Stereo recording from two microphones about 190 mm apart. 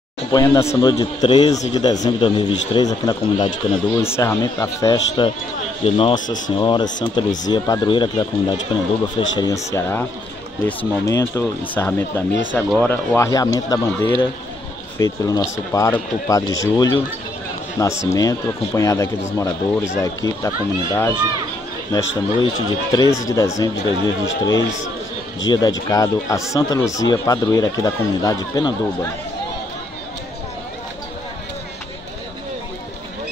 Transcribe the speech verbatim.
Acompanhando nessa noite de treze de dezembro de dois mil e vinte e três, aqui na comunidade de Canedu, o encerramento da festa de Nossa Senhora Santa Luzia, padroeira aqui da comunidade de Canedu, Freixeirinha, Ceará. Nesse momento, encerramento da missa e agora o arriamento da bandeira, feito pelo nosso pároco, o Padre Júlio Nascimento, acompanhado aqui dos moradores, da equipe da comunidade, nesta noite de treze de dezembro de dois mil e vinte e três, dia dedicado a Santa Luzia, padroeira aqui da comunidade de Penanduba.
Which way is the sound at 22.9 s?
20° left (ahead or behind).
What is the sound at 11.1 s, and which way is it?
Speech, 15° left (ahead or behind).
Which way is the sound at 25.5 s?
20° left (ahead or behind).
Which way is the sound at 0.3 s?
15° left (ahead or behind).